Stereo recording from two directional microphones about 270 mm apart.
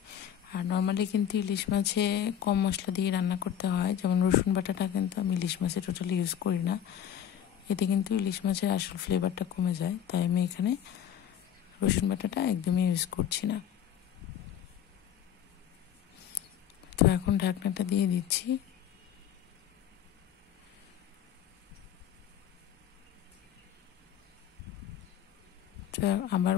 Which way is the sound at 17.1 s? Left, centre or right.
Left.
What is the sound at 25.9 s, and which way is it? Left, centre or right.
Speech, left.